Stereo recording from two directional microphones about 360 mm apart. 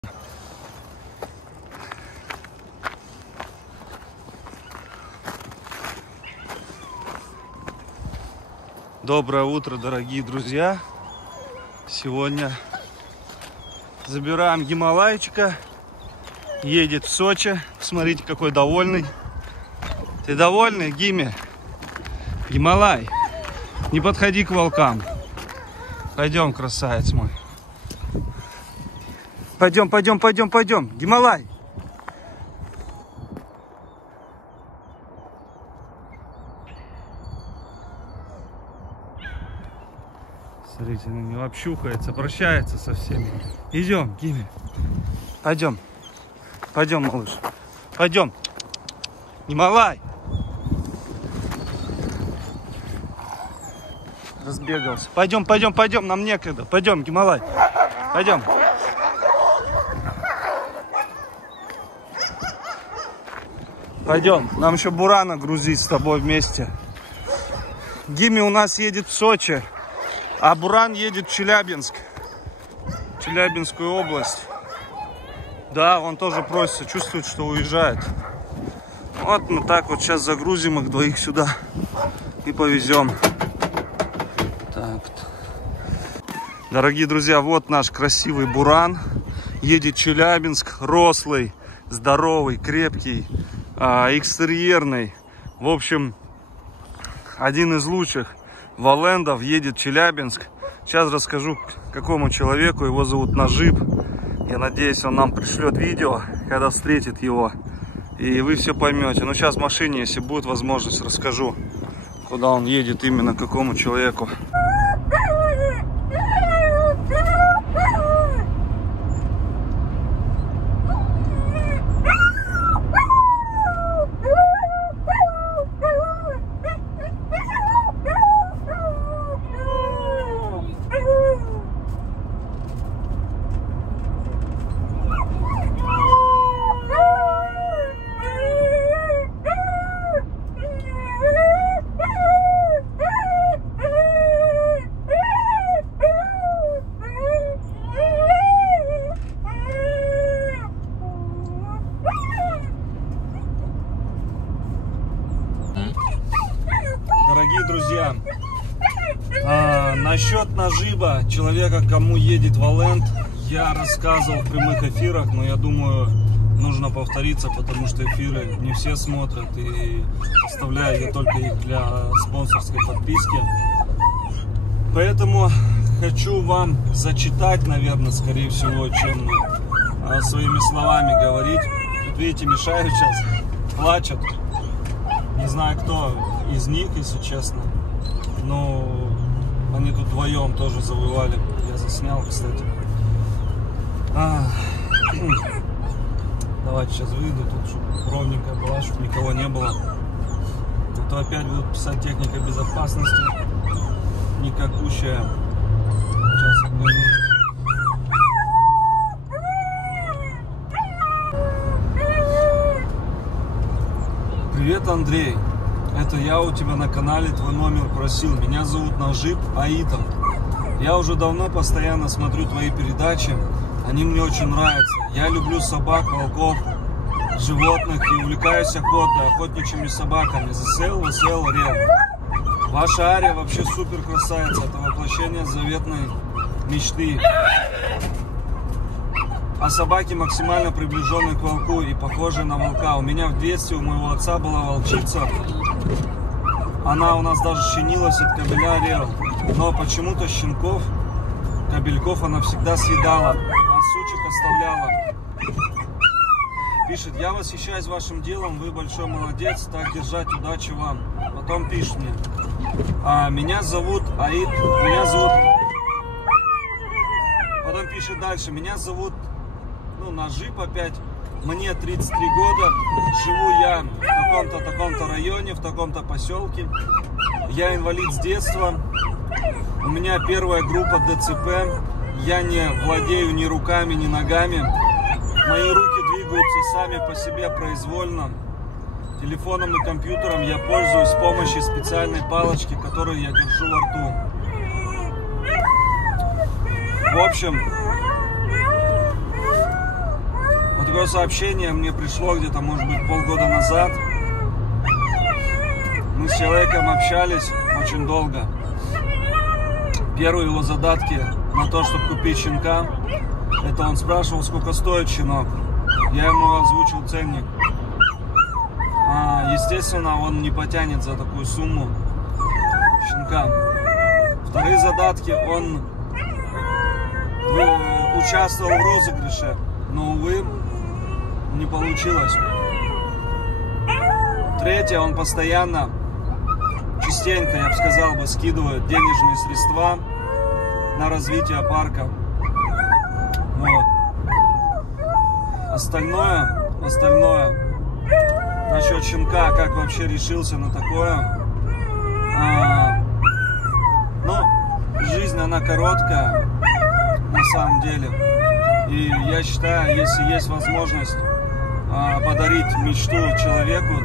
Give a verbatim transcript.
Доброе утро, дорогие друзья! Сегодня забираем Гималайчика. Едет в Сочи. Смотрите, какой довольный. Ты довольный, Гиме? Гималай, не подходи к волкам. Пойдем, красавец мой. Пойдем, пойдем, пойдем, пойдем. Гималай. Смотрите, на него общухается, прощается со всеми. Идем, Гиме. Пойдем. Пойдем, малыш. Пойдем. Гималай. Разбегался. Пойдем, пойдем, пойдем. Нам некогда. Пойдем, Гималай. Пойдем. Пойдем. Нам еще бурана грузить с тобой вместе. Гиме у нас едет в Сочи. А Буран едет в Челябинск, в Челябинскую область. Да, он тоже просится, чувствует, что уезжает. Вот мы так вот сейчас загрузим их двоих сюда и повезем. Так. Дорогие друзья, вот наш красивый Буран. Едет в Челябинск, рослый, здоровый, крепкий, экстерьерный. В общем, один из лучших Валендов едет в Челябинск. Сейчас расскажу, какому человеку. Его зовут Нажиб. Я надеюсь, он нам пришлет видео, когда встретит его. И вы все поймете. Но сейчас в машине, если будет возможность, расскажу, куда он едет, именно к какому человеку. Дорогие друзья, а, насчет Нажиба, человека, кому едет Валенд, я рассказывал в прямых эфирах, но я думаю, нужно повториться, потому что эфиры не все смотрят, и оставляю я только их для спонсорской подписки. Поэтому хочу вам зачитать, наверное, скорее всего, чем а, своими словами говорить. Тут, видите, мешают сейчас, плачут. Не знаю, кто из них, если честно. Ну, они тут вдвоем тоже завоевали. Я заснял, кстати. А, давайте сейчас выйду тут, чтобы ровненько было, чтобы никого не было. А то опять будут писать техника безопасности. Никакущая. Сейчас покажу. Привет, Андрей. Это я у тебя на канале твой номер просил. Меня зовут Нажиб Аитов. Я уже давно постоянно смотрю твои передачи. Они мне очень нравятся. Я люблю собак, волков, животных и увлекаюсь охотой, охотничьими собаками. ЗСЛ, ВСЛ, РЕВ. Ваша Ария вообще супер красавица. Это воплощение заветной мечты. А собаки максимально приближенные к волку и похожие на волка. У меня в детстве у моего отца была волчица. Она у нас даже щенилась от кобеля РЕВ. Но почему-то щенков, кобельков она всегда съедала, а сучек оставляла. Пишет: я восхищаюсь вашим делом, вы большой молодец, так держать, удачи вам. Потом пишет мне: а, меня зовут Аид, меня зовут... Потом пишет дальше: меня зовут, ну, Нажиб опять, мне тридцать три года, живу я в таком-то, таком-то районе, в таком-то поселке. Я инвалид с детства, у меня первая группа ДЦП, я не владею ни руками, ни ногами, мои руки двигаются сами по себе произвольно. Телефоном и компьютером я пользуюсь с помощью специальной палочки, которую я держу во рту. В общем, вот такое сообщение мне пришло где-то, может быть, полгода назад. Мы с человеком общались очень долго. Первые его задатки на то, чтобы купить щенка, это он спрашивал, сколько стоит щенок. Я ему озвучил ценник. А, естественно, он не потянет за такую сумму щенка. Вторые задатки: он участвовал в розыгрыше, но, увы, не получилось. Третье: он постоянно, частенько, я бы сказал, бы, скидывает денежные средства на развитие парка. Вот. Остальное, остальное, насчет щенка, как вообще решился на такое. А, ну, жизнь, она короткая, на самом деле. И я считаю, если есть возможность а, подарить мечту человеку,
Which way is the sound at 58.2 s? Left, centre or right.
Right.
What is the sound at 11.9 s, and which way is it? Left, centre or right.
Speech, centre.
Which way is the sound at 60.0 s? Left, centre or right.
Centre.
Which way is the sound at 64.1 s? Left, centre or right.
Centre.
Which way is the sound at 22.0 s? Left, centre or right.
Centre.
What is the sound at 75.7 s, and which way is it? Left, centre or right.
A man's voice, centre.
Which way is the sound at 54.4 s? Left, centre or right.
Centre.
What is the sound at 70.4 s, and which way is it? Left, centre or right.
A man's voice, centre.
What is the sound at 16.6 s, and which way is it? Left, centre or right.
Speech, centre.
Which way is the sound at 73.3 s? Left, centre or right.
Centre.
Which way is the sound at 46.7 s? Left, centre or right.
Centre.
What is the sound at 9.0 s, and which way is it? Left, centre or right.
Speech, centre.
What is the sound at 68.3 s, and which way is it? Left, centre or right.
A man's voice, centre.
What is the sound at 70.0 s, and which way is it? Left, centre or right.
Bow-wow, centre.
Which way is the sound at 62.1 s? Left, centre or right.
Centre.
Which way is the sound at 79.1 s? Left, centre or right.
Centre.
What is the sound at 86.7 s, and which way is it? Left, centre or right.
A man's voice, centre.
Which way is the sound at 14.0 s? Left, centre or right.
Centre.